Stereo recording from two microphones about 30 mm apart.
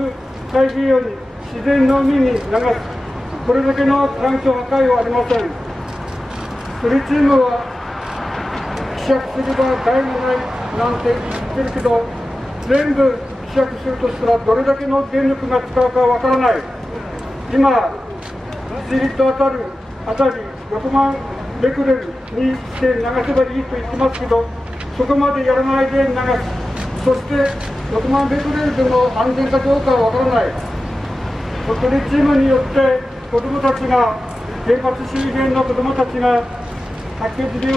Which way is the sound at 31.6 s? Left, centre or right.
Centre.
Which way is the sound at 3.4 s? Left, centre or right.
Centre.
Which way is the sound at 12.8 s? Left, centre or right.
Centre.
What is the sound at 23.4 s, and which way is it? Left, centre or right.
Speech, centre.